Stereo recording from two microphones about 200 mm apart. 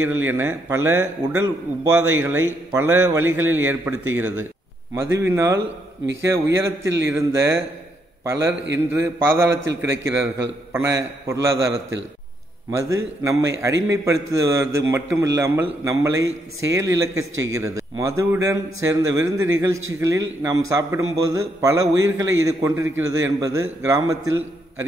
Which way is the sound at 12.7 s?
15° right (ahead or behind).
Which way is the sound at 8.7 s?
15° right (ahead or behind).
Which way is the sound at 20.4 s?
15° right (ahead or behind).